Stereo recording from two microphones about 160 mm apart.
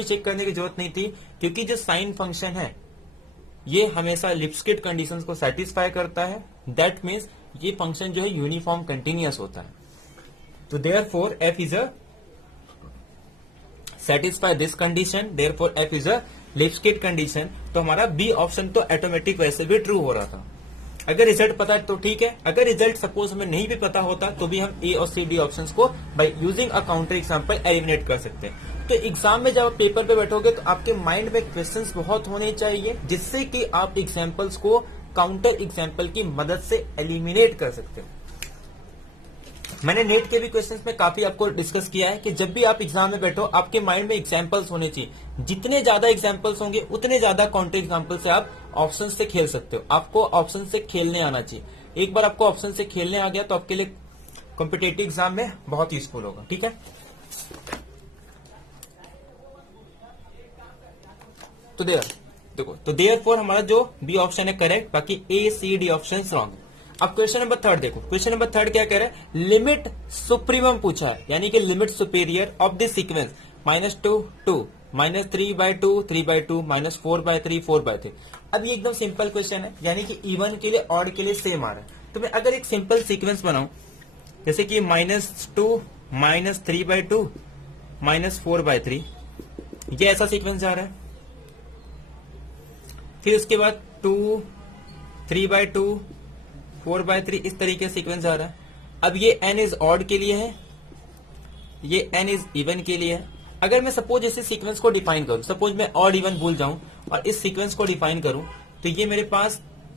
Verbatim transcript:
Check करने की जरूरत नहीं थी, क्योंकि जो साइन फंक्शन है ये हमेशा लिप्स्किट कंडीशंस को सेटिस्फाई करता है। दैट मीन्स ये फंक्शन जो है यूनिफॉर्म कंटिन्यूअस होता है। तो therefore F is a satisfy this condition, therefore F is a लिप्स्किट condition. तो हमारा बी ऑप्शन तो ऑटोमेटिक वैसे भी ट्रू हो रहा था। अगर रिजल्ट पता है तो ठीक है, अगर रिजल्ट सपोज हमें नहीं भी पता होता तो भी हम ए और सी डी ऑप्शंस को by using a counter example eliminate कर सकते हैं। तो एग्जाम में जब आप पेपर पे बैठोगे तो आपके माइंड में क्वेश्चंस बहुत होने चाहिए, जिससे कि आप एग्जांपल्स को काउंटर एग्जांपल की मदद से एलिमिनेट कर सकते हैं। मैंने नेट के भी क्वेश्चंस में काफी आपको डिस्कस किया है कि जब भी आप एग्जाम में बैठो आपके माइंड में एग्जांपल्स होने चाहिए। जितने ज्यादा एग्जांपल्स होंगे उतने ज्यादा काउंटर एग्जांपल से आप ऑप्शन से खेल सकते हो। आपको ऑप्शन से खेलने आना चाहिए। एक बार आपको ऑप्शन से खेलने आ गया तो आपके लिए कॉम्पिटिटिव एग्जाम में बहुत यूजफुल होगा। ठीक है, तो देयर देखो तो देयरफॉर हमारा जो बी ऑप्शन है करेक्ट, बाकी ए सी डी ऑप्शन रॉन्ग। अब क्वेश्चन नंबर थर्ड देखो, क्वेश्चन नंबर थर्ड क्या कह रहा है, लिमिट सुप्रीमम पूछा है, यानी कि limit superior of this sequence minus two to minus three by two three by two minus four by three four by three. अब ये एकदम सिंपल क्वेश्चन है, यानी कि इवन के लिए ऑड के लिए सेम आ रहा है। तो मैं अगर एक सिंपल सीक्वेंस बनाऊं जैसे कि minus two minus three by two minus four by three, ये ऐसा सीक्वेंस जा रहा है। फिर उसके बाद to three by two four by three, इस तरीके से सीक्वेंस आ रहा है। अब ये n इज ऑड के लिए है, ये n इज इवन के लिए है। अगर मैं सपोज इस सीक्वेंस को डिफाइन करूं, सपोज मैं ऑड इवन भूल जाऊं और इस सीक्वेंस को डिफाइन करूं, तो ये मेरे पास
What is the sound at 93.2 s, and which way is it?
Speech, 45° left (ahead or behind).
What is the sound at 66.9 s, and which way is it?
A man's voice, 30° left (ahead or behind).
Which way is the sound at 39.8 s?
15° left (ahead or behind).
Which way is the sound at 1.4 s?
50° left (ahead or behind).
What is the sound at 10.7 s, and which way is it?
Speech, 25° left (ahead or behind).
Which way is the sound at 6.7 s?
35° left (ahead or behind).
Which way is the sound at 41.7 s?
40° left (ahead or behind).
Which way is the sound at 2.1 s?
25° left (ahead or behind).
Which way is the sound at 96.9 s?
45° left (ahead or behind).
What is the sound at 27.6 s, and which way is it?
Speech, 35° left (ahead or behind).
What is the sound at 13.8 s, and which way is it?
Speech, 35° left (ahead or behind).